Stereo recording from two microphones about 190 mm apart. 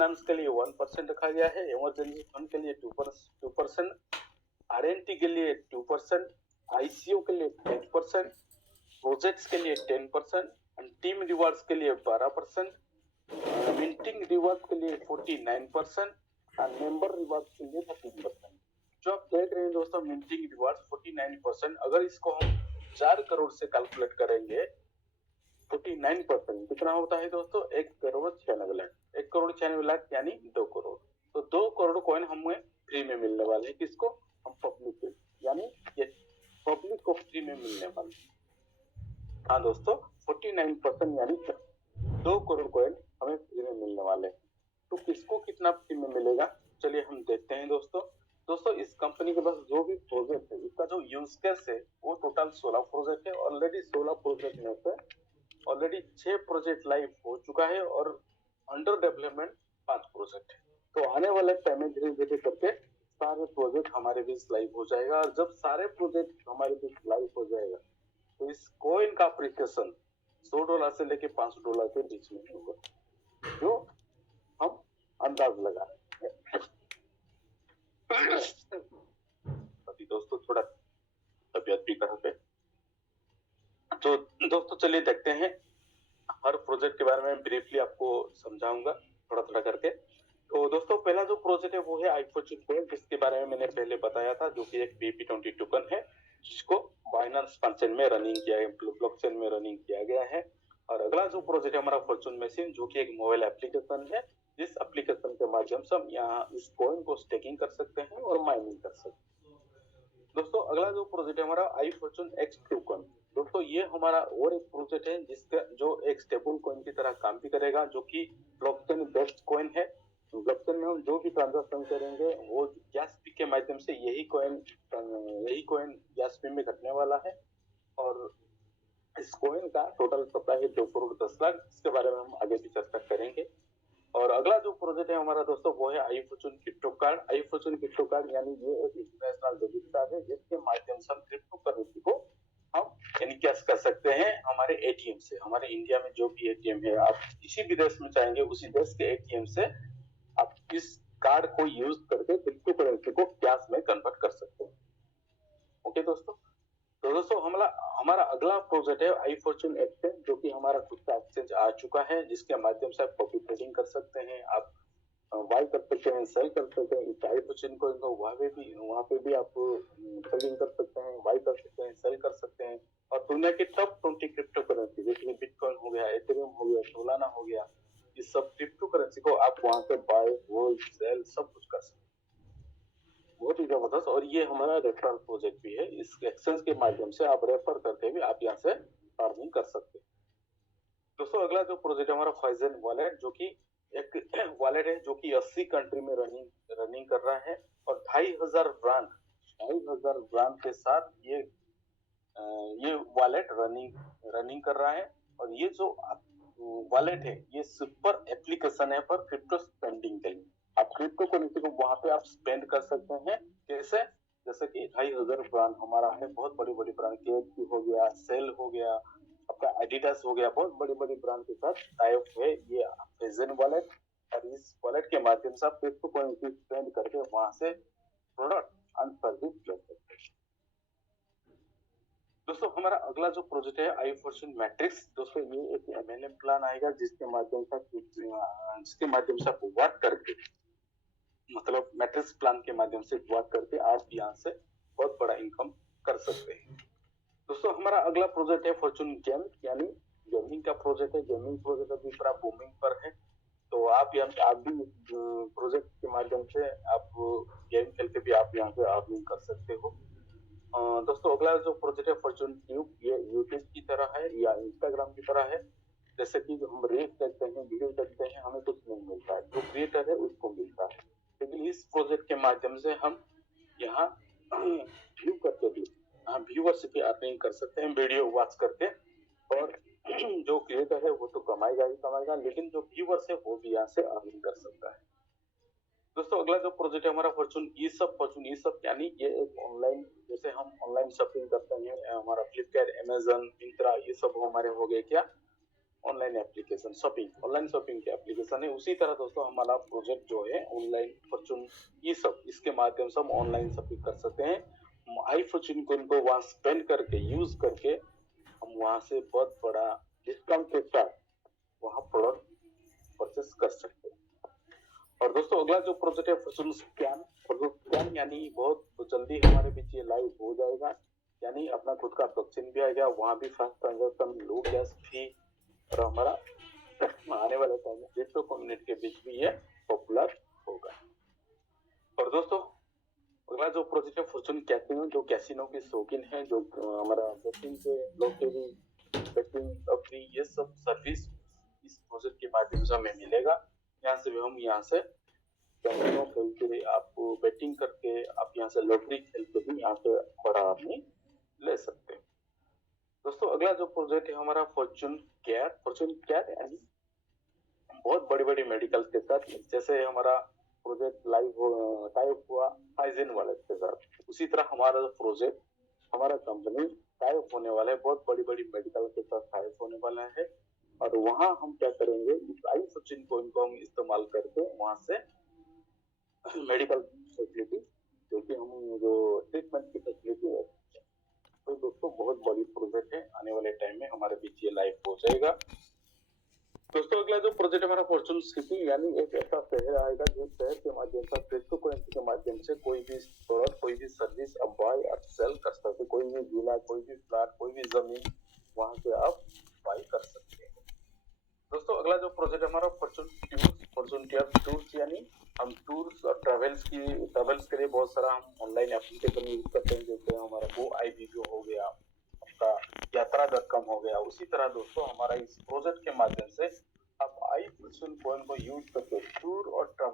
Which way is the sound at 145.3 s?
30° right (ahead or behind).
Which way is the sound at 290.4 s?
25° right (ahead or behind).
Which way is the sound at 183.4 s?
30° right (ahead or behind).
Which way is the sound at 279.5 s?
30° right (ahead or behind).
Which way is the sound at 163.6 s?
25° right (ahead or behind).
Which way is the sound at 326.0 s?
30° right (ahead or behind).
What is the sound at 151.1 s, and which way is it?
A man's voice, 25° right (ahead or behind).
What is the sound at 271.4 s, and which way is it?
A man's voice, 30° right (ahead or behind).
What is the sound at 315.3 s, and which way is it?
Speech, 25° right (ahead or behind).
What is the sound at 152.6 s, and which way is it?
Music, 25° right (ahead or behind).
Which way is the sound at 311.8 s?
30° right (ahead or behind).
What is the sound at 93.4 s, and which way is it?
A man's voice, 30° right (ahead or behind).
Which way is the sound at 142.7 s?
25° right (ahead or behind).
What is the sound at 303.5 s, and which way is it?
Speech, 25° right (ahead or behind).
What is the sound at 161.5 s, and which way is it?
Speech, 25° right (ahead or behind).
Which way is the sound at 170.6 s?
30° right (ahead or behind).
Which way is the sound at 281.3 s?
30° right (ahead or behind).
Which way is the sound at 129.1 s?
30° right (ahead or behind).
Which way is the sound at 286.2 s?
25° right (ahead or behind).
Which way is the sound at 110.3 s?
30° right (ahead or behind).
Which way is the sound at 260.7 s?
30° right (ahead or behind).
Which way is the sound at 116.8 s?
30° right (ahead or behind).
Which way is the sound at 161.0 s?
40° right (ahead or behind).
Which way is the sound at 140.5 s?
30° right (ahead or behind).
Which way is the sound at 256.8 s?
30° right (ahead or behind).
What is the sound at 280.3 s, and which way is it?
Radio, 25° right (ahead or behind).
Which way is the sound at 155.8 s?
30° right (ahead or behind).